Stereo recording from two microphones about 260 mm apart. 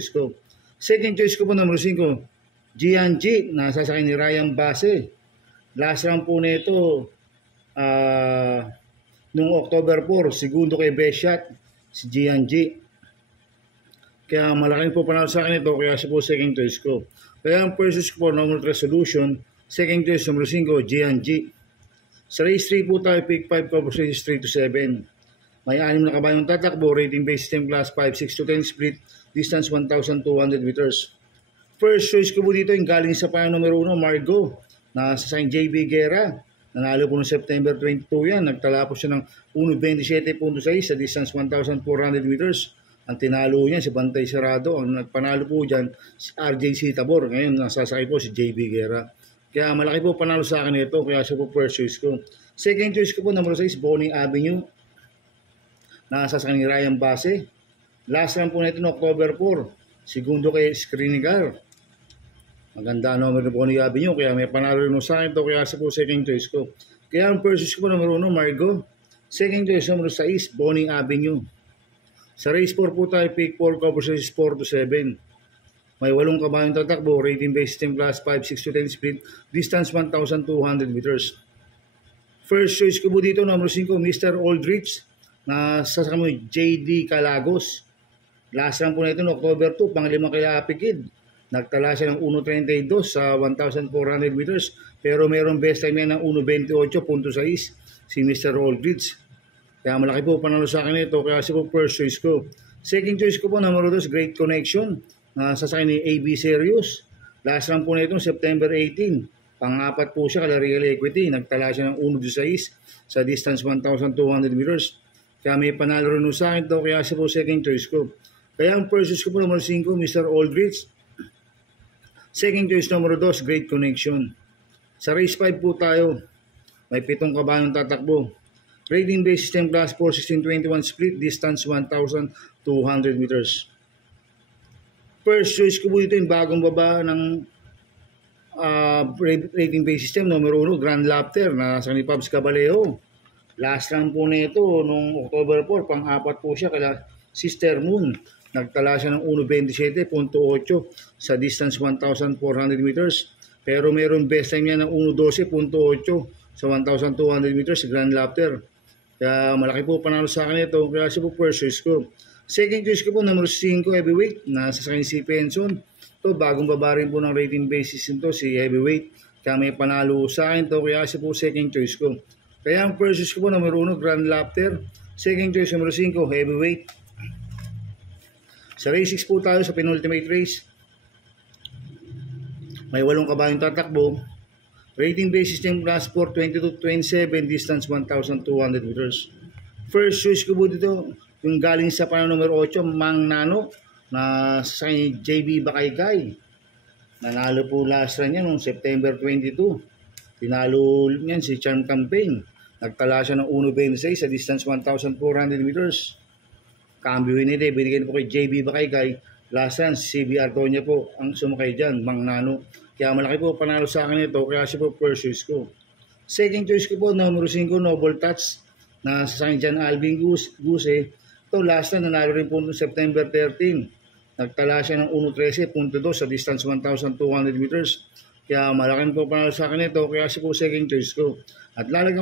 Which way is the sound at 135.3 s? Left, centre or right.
Right.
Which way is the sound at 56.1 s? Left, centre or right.
Right.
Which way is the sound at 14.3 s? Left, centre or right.
Right.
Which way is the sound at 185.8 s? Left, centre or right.
Right.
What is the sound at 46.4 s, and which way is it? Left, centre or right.
Speech, right.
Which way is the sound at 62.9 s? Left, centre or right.
Right.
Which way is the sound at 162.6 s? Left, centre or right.
Right.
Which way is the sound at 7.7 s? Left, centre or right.
Right.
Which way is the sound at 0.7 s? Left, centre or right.
Right.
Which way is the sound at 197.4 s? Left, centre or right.
Right.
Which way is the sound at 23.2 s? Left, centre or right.
Right.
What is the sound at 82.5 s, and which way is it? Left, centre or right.
A man's voice, right.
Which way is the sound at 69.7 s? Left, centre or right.
Right.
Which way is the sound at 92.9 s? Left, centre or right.
Right.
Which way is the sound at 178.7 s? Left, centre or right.
Right.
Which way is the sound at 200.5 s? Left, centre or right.
Right.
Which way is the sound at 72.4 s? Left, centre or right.
Right.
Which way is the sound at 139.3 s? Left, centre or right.
Right.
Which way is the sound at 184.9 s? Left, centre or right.
Right.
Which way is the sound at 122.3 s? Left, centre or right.
Right.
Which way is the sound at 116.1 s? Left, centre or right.
Right.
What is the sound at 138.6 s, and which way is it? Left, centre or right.
A man's voice, right.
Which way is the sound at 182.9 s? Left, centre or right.
Right.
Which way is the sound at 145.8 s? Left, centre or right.
Right.